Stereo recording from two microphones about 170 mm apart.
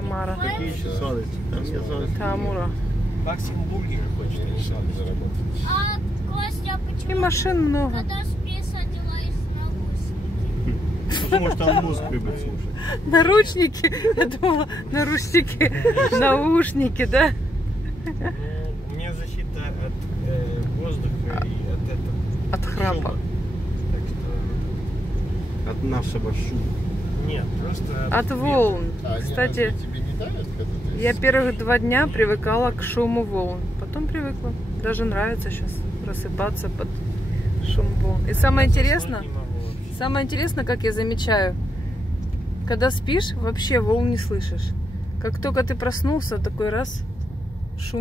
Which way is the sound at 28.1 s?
10° left (ahead or behind).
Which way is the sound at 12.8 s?
25° left (ahead or behind).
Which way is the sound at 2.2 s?
5° left (ahead or behind).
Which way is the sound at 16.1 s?
10° left (ahead or behind).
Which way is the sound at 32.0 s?
15° left (ahead or behind).